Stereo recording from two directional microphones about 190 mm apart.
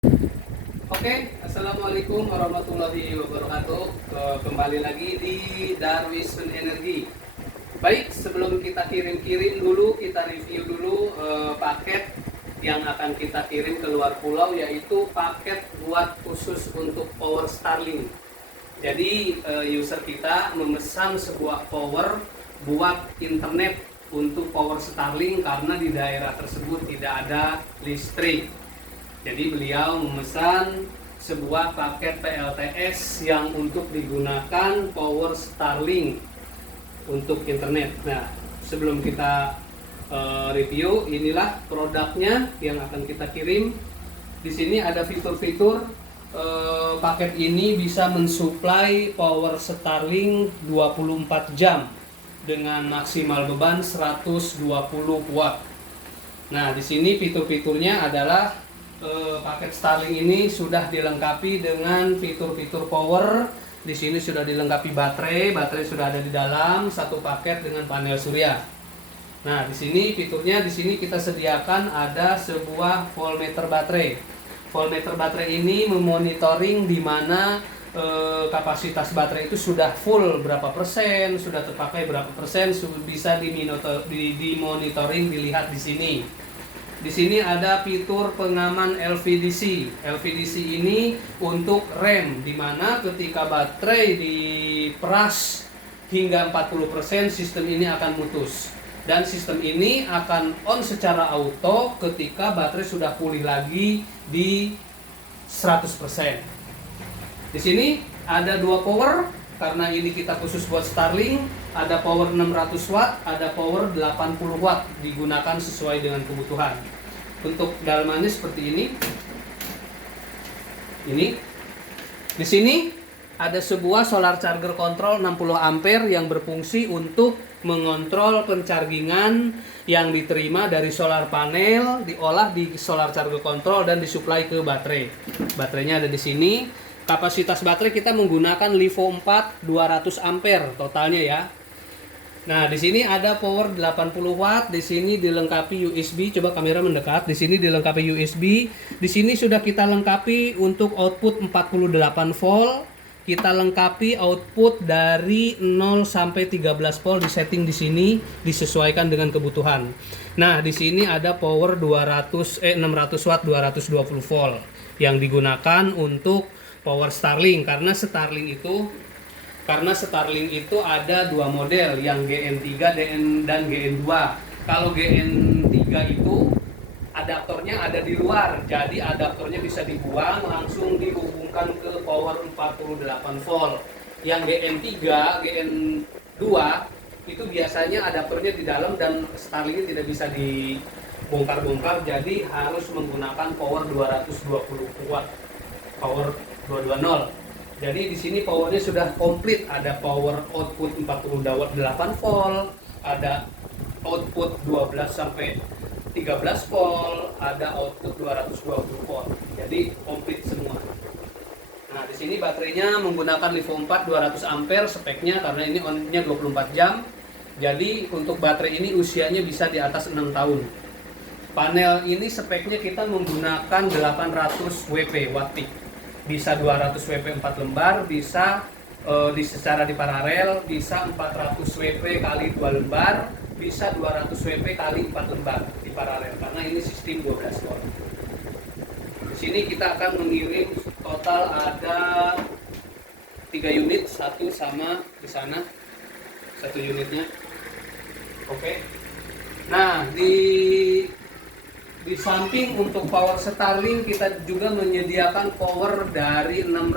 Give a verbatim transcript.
Oke, assalamualaikum warahmatullahi wabarakatuh. Kembali lagi di Darwis Energi. Baik, sebelum kita kirim-kirim dulu, kita review dulu eh, paket yang akan kita kirim ke luar pulau, yaitu paket buat khusus untuk power Starlink. Jadi eh, user kita memesan sebuah power buat internet untuk power Starlink karena di daerah tersebut tidak ada listrik. Jadi beliau memesan sebuah paket P L T S yang untuk digunakan power Starlink untuk internet. Nah, sebelum kita uh, review, inilah produknya yang akan kita kirim. Di sini ada fitur-fitur. Uh, paket ini bisa mensuplai power Starlink dua puluh empat jam dengan maksimal beban seratus dua puluh watt. Nah, di sini fitur-fiturnya adalah Uh, paket Starlink ini sudah dilengkapi dengan fitur-fitur power. Di sini sudah dilengkapi baterai, baterai sudah ada di dalam satu paket dengan panel surya. Nah, di sini fiturnya, di sini kita sediakan ada sebuah voltmeter baterai. Voltmeter baterai ini memonitoring di mana uh, kapasitas baterai itu sudah full berapa persen, sudah terpakai berapa persen, bisa dimonitoring, dilihat di sini. Di sini ada fitur pengaman L V D C. L V D C ini untuk rem, di mana ketika baterai diperas hingga empat puluh persen, sistem ini akan mutus. Dan sistem ini akan on secara auto ketika baterai sudah pulih lagi di seratus persen. Di sini ada dua power, karena ini kita khusus buat Starlink. Ada power enam ratus watt, ada power delapan puluh watt, digunakan sesuai dengan kebutuhan. Untuk dalamannya seperti ini. Ini. Di sini ada sebuah solar charger control enam puluh ampere yang berfungsi untuk mengontrol penchargingan yang diterima dari solar panel, diolah di solar charger control dan disuplai ke baterai. Baterainya ada di sini. Kapasitas baterai kita menggunakan LiVo empat dua ratus ampere totalnya ya. Nah, di sini ada power delapan puluh watt, di sini dilengkapi U S B. Coba kamera mendekat. Di sini dilengkapi U S B. Di sini sudah kita lengkapi untuk output empat puluh delapan volt. Kita lengkapi output dari nol sampai tiga belas volt, di setting di sini disesuaikan dengan kebutuhan. Nah, di sini ada power dua ratus eh enam ratus watt dua ratus dua puluh volt yang digunakan untuk power Starlink, karena Starlink itu Karena Starlink itu ada dua model, yang G N tiga dan G N dua. Kalau G N tiga itu adaptornya ada di luar, jadi adaptornya bisa dibuang langsung dihubungkan ke power empat puluh delapan volt. Yang G N tiga, G N dua itu biasanya adaptornya di dalam dan Starlink tidak bisa dibongkar-bongkar, jadi harus menggunakan power dua ratus dua puluh watt, power dua ratus dua puluh. Jadi di sini powernya sudah komplit, ada power output empat puluh delapan volt, ada output dua belas sampai tiga belas volt, ada output dua ratus dua puluh volt. Jadi komplit semua. Nah, di sini baterainya menggunakan LiVo empat dua ratus ampere speknya, karena ini on-nya dua puluh empat jam. Jadi untuk baterai ini usianya bisa di atas enam tahun. Panel ini speknya kita menggunakan delapan ratus watt watt peak. Bisa dua ratus watt empat lembar, bisa e, di secara di paralel, bisa empat ratus watt kali dua lembar, bisa dua ratus watt kali empat lembar di paralel, karena ini sistem dua belas volt. Di sini kita akan mengirim total ada tiga unit, satu sama di sana satu unitnya. Oke. Nah, di Di samping untuk power Starlink, kita juga menyediakan power dari enam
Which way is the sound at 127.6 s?
30° left (ahead or behind).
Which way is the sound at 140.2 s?
35° left (ahead or behind).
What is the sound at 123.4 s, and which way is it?
Speech, 25° left (ahead or behind).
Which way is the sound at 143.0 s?
40° left (ahead or behind).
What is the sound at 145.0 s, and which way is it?
Speech, 30° left (ahead or behind).